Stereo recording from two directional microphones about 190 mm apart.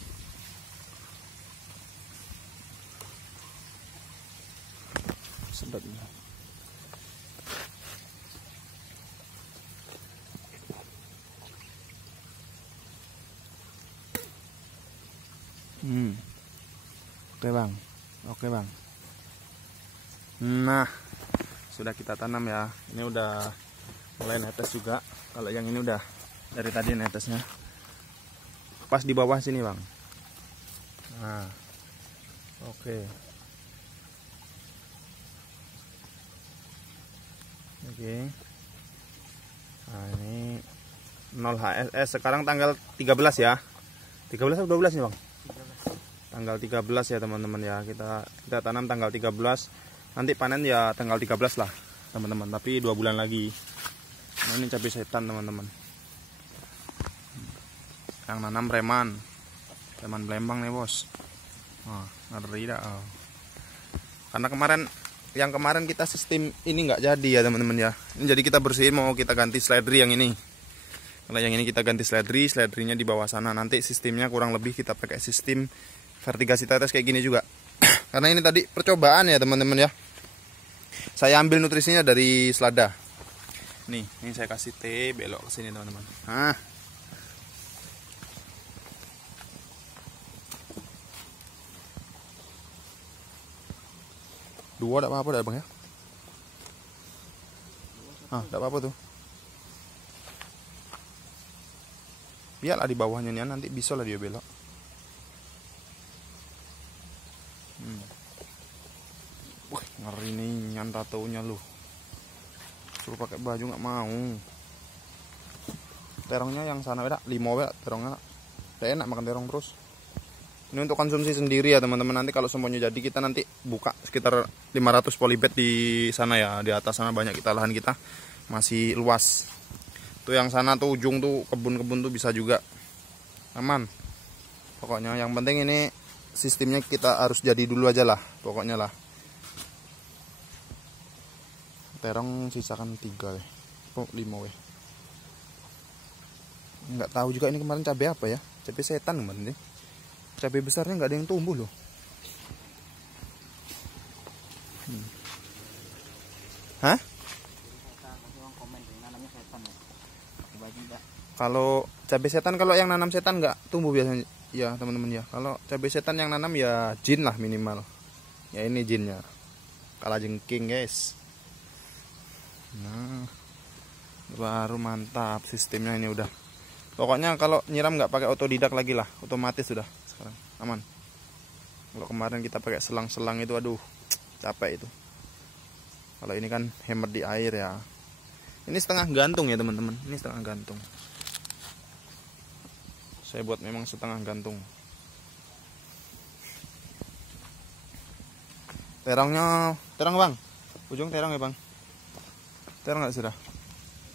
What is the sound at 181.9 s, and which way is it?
Speech, 10° left (ahead or behind).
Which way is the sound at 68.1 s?
15° left (ahead or behind).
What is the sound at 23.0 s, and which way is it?
Speech, 20° left (ahead or behind).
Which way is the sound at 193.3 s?
10° left (ahead or behind).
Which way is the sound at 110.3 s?
5° left (ahead or behind).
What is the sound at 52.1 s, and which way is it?
Speech, 20° right (ahead or behind).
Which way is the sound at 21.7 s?
10° left (ahead or behind).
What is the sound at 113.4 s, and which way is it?
A man's voice, 15° left (ahead or behind).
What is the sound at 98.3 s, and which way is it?
Speech, 20° left (ahead or behind).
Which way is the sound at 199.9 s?
35° left (ahead or behind).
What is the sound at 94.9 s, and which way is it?
Speech, 30° left (ahead or behind).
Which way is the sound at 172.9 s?
5° right (ahead or behind).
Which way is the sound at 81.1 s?
5° left (ahead or behind).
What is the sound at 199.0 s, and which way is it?
Speech, 15° left (ahead or behind).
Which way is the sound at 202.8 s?
15° left (ahead or behind).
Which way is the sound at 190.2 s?
5° left (ahead or behind).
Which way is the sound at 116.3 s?
20° left (ahead or behind).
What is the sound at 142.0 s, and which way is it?
Speech, 25° left (ahead or behind).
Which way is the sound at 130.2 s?
Centre (ahead or behind).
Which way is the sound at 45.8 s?
10° right (ahead or behind).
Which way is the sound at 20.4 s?
20° right (ahead or behind).